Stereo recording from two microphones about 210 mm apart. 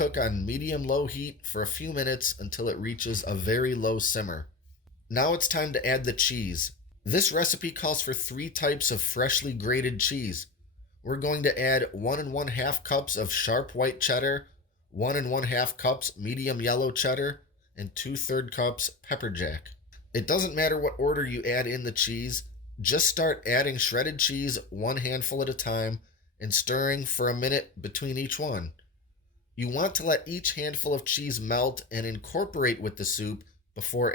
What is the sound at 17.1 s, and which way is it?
Speech, 40° left (ahead or behind).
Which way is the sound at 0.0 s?
40° left (ahead or behind).